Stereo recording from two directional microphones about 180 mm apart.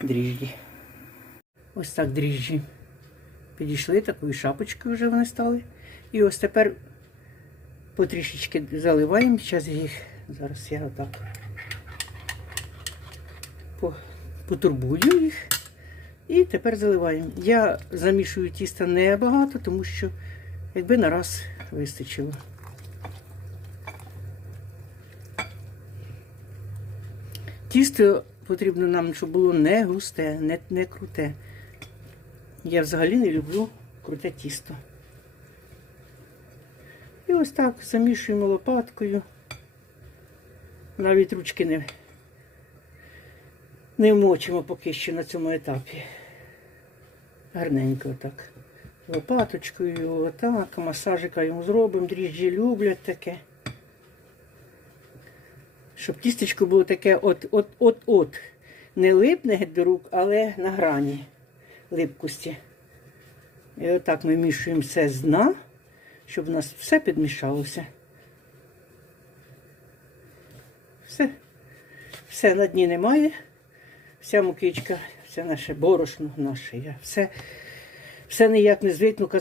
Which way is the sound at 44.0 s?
40° left (ahead or behind).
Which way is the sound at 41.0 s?
45° left (ahead or behind).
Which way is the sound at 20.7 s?
55° left (ahead or behind).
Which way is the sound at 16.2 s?
50° left (ahead or behind).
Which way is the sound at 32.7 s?
60° left (ahead or behind).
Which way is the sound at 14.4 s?
55° left (ahead or behind).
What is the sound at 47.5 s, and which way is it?
Speech, 50° left (ahead or behind).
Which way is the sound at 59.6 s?
45° left (ahead or behind).